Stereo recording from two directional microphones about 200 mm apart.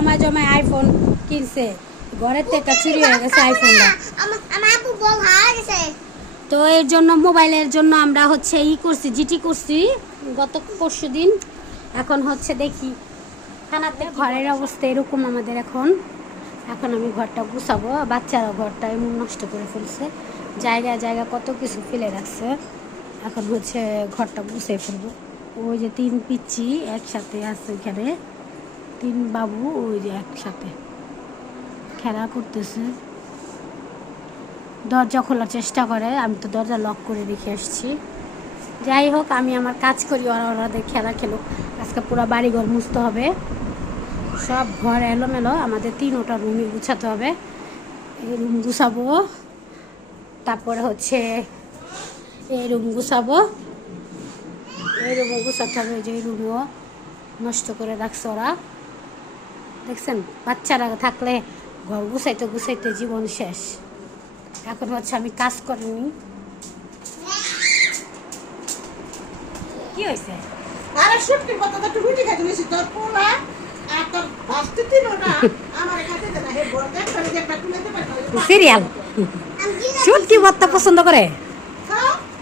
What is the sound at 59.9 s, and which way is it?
A woman's voice, 10° right (ahead or behind).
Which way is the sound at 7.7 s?
40° right (ahead or behind).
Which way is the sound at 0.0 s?
25° right (ahead or behind).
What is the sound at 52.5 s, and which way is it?
A woman's voice, 20° right (ahead or behind).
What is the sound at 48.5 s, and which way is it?
A woman's voice, 15° right (ahead or behind).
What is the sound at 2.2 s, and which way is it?
A woman's voice, 20° right (ahead or behind).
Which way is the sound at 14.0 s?
10° right (ahead or behind).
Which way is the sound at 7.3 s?
15° right (ahead or behind).